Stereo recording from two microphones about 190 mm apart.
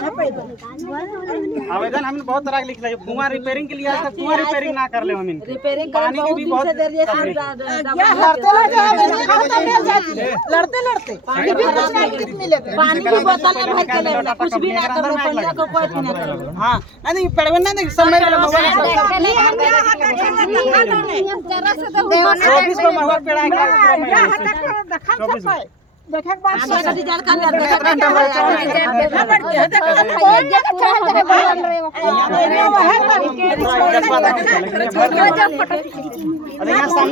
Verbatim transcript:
आवेदन हमने बहुत तरह लिख लिया। कुआं रिपेयरिंग के लिए आज तक कुआं रिपेयरिंग ना कर ले हम रिपेयरिंग पानी की भी बहुत लड़ते लड़ते पानी भी कुछ मिले पानी की बोतल में भर के ले कुछ भी ना करो पहले को कोई नहीं करो। हां नहीं पड़वे ना नहीं समय जरा से चौबीस को महुआ पेड़ाएंगे चौबीस देखक बात का रिजल्ट कर ले देखक नंबर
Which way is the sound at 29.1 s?
30° left (ahead or behind).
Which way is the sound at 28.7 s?
55° left (ahead or behind).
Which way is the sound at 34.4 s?
50° left (ahead or behind).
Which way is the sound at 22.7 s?
5° left (ahead or behind).